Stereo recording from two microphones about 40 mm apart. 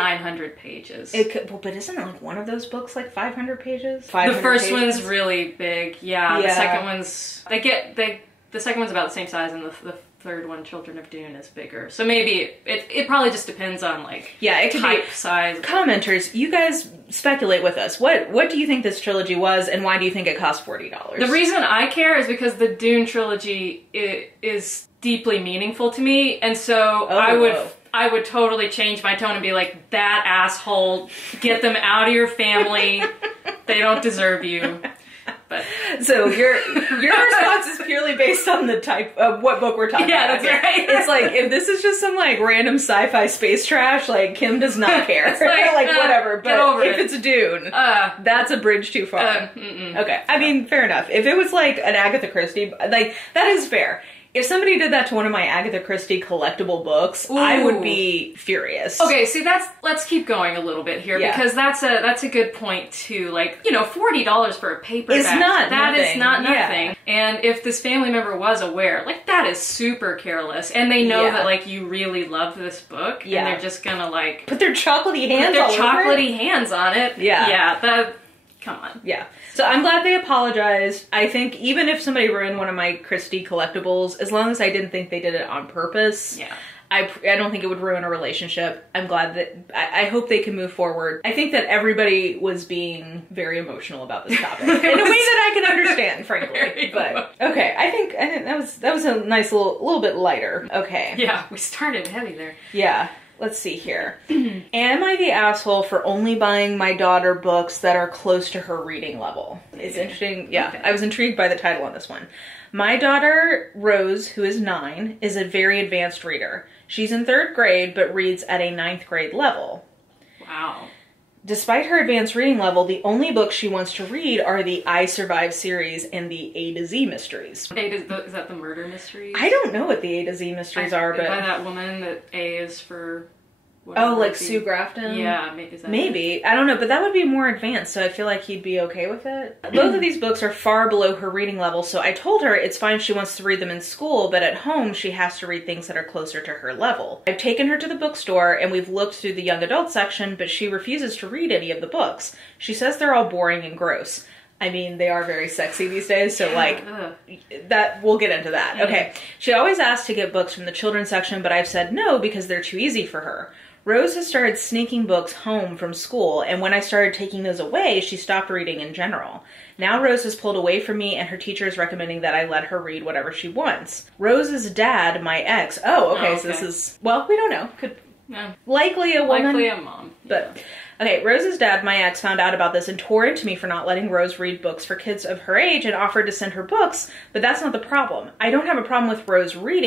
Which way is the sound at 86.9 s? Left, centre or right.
Right.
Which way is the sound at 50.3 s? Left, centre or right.
Centre.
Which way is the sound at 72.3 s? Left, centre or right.
Centre.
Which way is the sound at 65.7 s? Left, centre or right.
Centre.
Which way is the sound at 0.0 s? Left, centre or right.
Centre.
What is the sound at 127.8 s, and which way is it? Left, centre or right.
Speech, centre.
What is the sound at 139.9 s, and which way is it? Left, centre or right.
Speech, centre.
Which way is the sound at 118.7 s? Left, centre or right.
Centre.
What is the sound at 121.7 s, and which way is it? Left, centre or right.
Speech, right.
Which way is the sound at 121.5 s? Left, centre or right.
Centre.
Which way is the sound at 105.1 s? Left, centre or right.
Right.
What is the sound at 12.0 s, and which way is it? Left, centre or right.
Speech, centre.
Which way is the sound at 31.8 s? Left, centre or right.
Centre.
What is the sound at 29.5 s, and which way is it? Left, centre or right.
Speech, centre.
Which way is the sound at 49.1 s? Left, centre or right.
Centre.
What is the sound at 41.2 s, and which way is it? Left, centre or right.
A woman's voice, right.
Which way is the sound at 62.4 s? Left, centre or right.
Left.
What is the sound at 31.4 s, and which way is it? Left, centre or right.
Speech, left.